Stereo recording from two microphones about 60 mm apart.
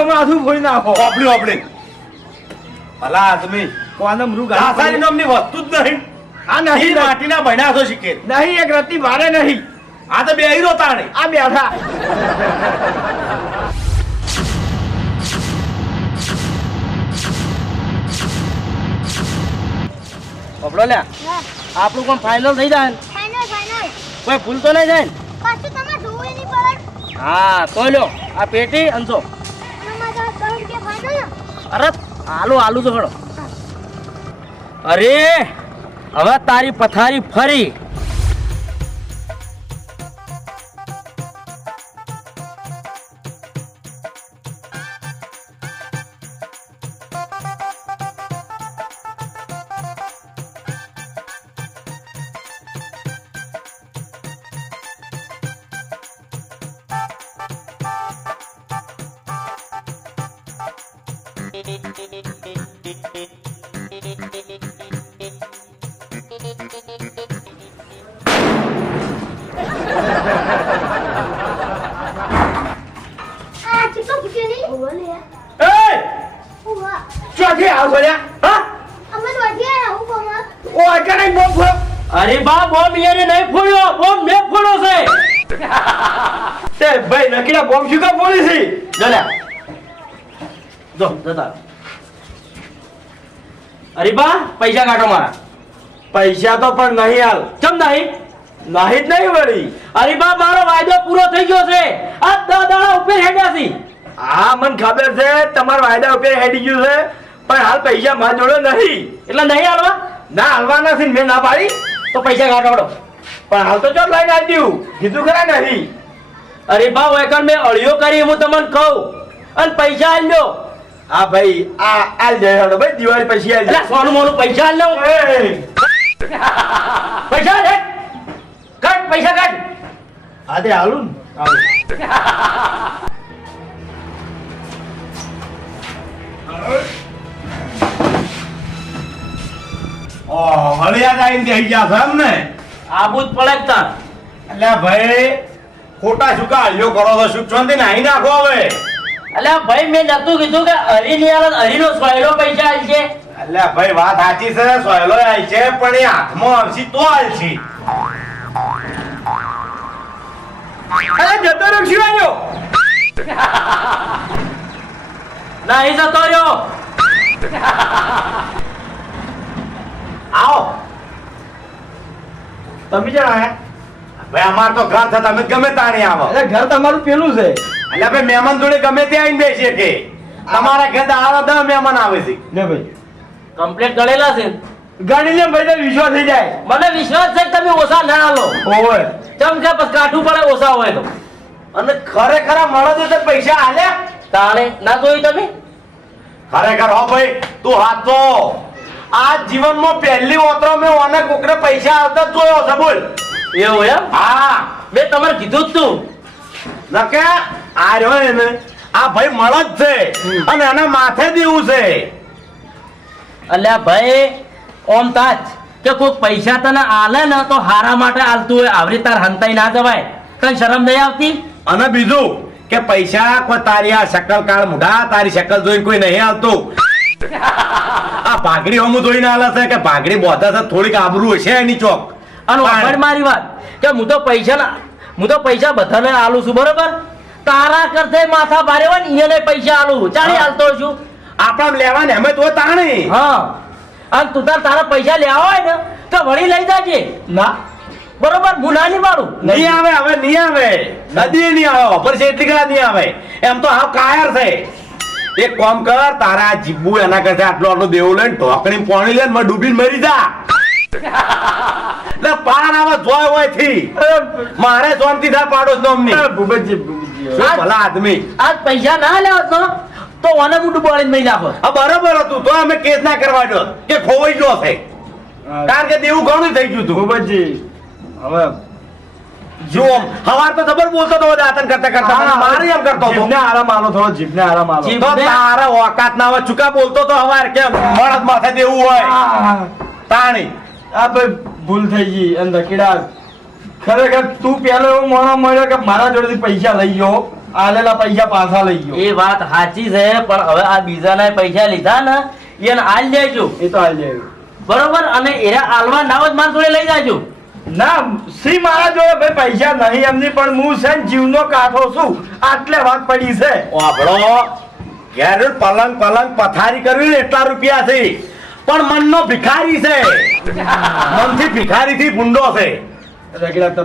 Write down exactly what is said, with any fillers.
માથું ફોડી નાખો ઓપડી ઓપડી ભલા આદમી કોને મૃગ આસાની નામની વસ્તુ જ નહીં આ નહીં માટીના બન્યા છો શીખે નહીં એક રત્તી વારે નહીં આ તો બે હીરો તાણે આ બેઠા ઓપડો લે આપણું કોણ ફાઇનલ થઈ જાય ફાઇનલ ફાઇનલ કોઈ ભૂલ તો નહીં જાય પાછું તમે જોવે નહીં પડે હા તો લ્યો આ પેટી અંજો અરે આલુ આલુ તો હળો અરે હવે તારી પથારી ફરી अरे बा बॉम्ब ये नहीं फोड़ो बॉम्ब मैं फोड़ो से ते भाई नकीला बॉम्ब शुका फोड़ी सी जला जो जता अरे बा पैसा काटो मारा पैसा तो पण नहीं हाल चम नहीं नहीं नहीं वળી अरे बा मारो वायदो पूरो થઈ ગયો છે આ દસ દાડા ઉપર હેડ્યા છે હા મને ખબર છે તમારો વાયદા ઉપર હેડી ગયો છે પણ હાલ પૈસા માં જોડે નહીં એટલે નહીં હાલવા ના હાલવા નથી મે ના પાડી તો પૈસા કાઢો પણ હાલ તો જો લાઈન આ દીઉં કીધું ખરા નહીં અરે બા વેકન મે અળિયો કરી હું તમને કહું અને પૈસા આલ્યો હા ભાઈ આ આલ જાય હડો ભાઈ દિવાળી પછી આલ એટલે સોનું મોનું પૈસા આલ્યો પૈસા દે કાટ પૈસા કાટ આ દે હાલું આવ ઓ હળિયા જાઈને દે ગયા છે એમ ને આબુત પડે તા એટલે ભાઈ ખોટા સુકા હળિયો કરો તો સુખ શાંતિ નાઈ નાખો હવે એટલે ભાઈ મે નતું કીધું કે હરી નિયાલ હરીનો સોયલો પૈસા આલ છે એટલે ભાઈ વાત સાચી છે સોયલો આલ છે પણ એ હાથમાં આવસી તો આલ છે અરે જતો રહ્યો શિવાયો નહીં જતો રહ્યો આવો તમે જણ આયા? ભાઈ અમાર તો ઘર છે, તમે ગમે તાણે આવો. એટલે ઘર તમારું પેલું છે. એટલે ભાઈ મહેમાન જોડે ગમે તે આવીને બેસીએ કે તમારા ઘરે આવા દસ મહેમાન આવે છે. લે ભાઈ કમ્પ્લીટ ગણેલા છે. ગણી લે ભાઈ, તો વિશ્વાસ થઈ જાય. મને વિશ્વાસ છે કે તમે ઓછા ના આલો. ઓય ચમ કે બસ કાઠું પડે ઓછા હોય તો. અને ખરેખર મળે તો પૈસા આલ્યા તાણે ના જોઈ તમે? ખરેખર હો ભાઈ તું હાથો આ જીવનમાં પહેલી ઓતરો મે ઓને કોકરે પૈસા આવતા જોયો છે. બોલ એવું એમ? હા મેં તમને કીધું જ તું નકે આ રહ્યો એને આ ભાઈ મળે જ છે અને એના માથે દેવું છે. અલ્યા ભાઈ ઓમ તાજ કે કોઈ પૈસા તને આલે ને તો હારા માટે આલતું હોય, આવરી તાર હંતાઈ ના જવાય. તને શરમ નહીં આવતી? અને બીજું કે પૈસા કોઈ તારી આ શકલ કાળ મુઢા તારી શકલ જોઈને કોઈ નહીં આવતું. આ ભાગડી હમું જોઈને આલે છે કે ભાગડી બોધા છે, થોડીક આબરૂ હશે એની ચોક. અને વખત મારી વાત કે હું તો પૈસા ના હું તો પૈસા બધાને આલું છું બરોબર. તારા કરતે માથા ભારે હોય ને એને પૈસા આલું ચાલી આલતો છું. આપણા લેવા ને અમે તો તાણી. હા અને તું તાર તારા પૈસા લેવા હોય ને તો વળી લઈ જાજે. ના બરોબર હું ના નહીં પાડું. નહીં આવે હવે નહીં આવે નદી નહીં આવે ઓફર છે એટલી કડા નહીં આવે. એમ તો હાવ કાયર છે. એક કામ કર તારા જીબુ એના કરતા આટલો આટલો દેવું લઈને ઢોકણી પાણી લે ને ડૂબીને મરી જા. એટલે પાણ આવે જોય હોય થી મારે શાંતિ થાય પાડોશ નામની. ભૂપતજી ભલા આદમી આજ પૈસા ના લેવા તો ઓને હું ડૂબાડીને મરી નાખો. હા બરોબર હતું તો અમે કેસ ના કરવા દો કે ખોવાઈ ગયો છે કારણ કે દેવું ઘણું થઈ ગયું હતું. ભૂપતજી હવે જો હવાર તો ખબર બોલતો તો દાતન કરતા કરતા મારી એમ કરતો તો જીભને આરામ આલો થોડો જીભને આરામ આલો. તો તારા ઓકાત ના હોય ચુકા બોલતો તો હવાર કે મળદ માથે દેવું હોય તાણી. આ ભાઈ ભૂલ થઈ ગઈ અંદર કીડા. ખરેખર તું પેલો એવો મોણો મળ્યો કે મારા જોડેથી પૈસા લઈ ગયો, આલેલા પૈસા પાછા લઈ ગયો. એ વાત સાચી છે પણ હવે આ બીજાના પૈસા લીધા ને એને આલ દેજો. એ તો આલ દેજો બરોબર. અને એરા આલવા ના હોય માર જોડે લઈ જાજો. ના સી મારા જોડે ભાઈ પૈસા નહીં એમની પણ હું છે જીવનો કાઠો છું આટલે વાત પડી છે. આપણો ઘેર પલંગ પલંગ પથારી કરવી ને એટલા રૂપિયા છે પણ મનનો ભિખારી છે. મનથી ભિખારી થી ભૂંડો છે.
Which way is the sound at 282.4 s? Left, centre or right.
Centre.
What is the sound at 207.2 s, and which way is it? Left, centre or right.
A man's voice, centre.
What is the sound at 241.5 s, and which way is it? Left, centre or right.
A man's voice, centre.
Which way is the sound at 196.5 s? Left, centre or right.
Centre.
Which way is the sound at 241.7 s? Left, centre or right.
Centre.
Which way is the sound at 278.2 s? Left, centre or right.
Centre.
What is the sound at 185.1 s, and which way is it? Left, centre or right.
A man's voice, centre.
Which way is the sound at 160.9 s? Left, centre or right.
Centre.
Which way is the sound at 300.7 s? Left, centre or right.
Centre.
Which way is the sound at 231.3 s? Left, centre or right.
Centre.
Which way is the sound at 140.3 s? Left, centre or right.
Centre.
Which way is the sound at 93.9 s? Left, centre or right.
Centre.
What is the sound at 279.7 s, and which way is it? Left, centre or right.
A man's voice, centre.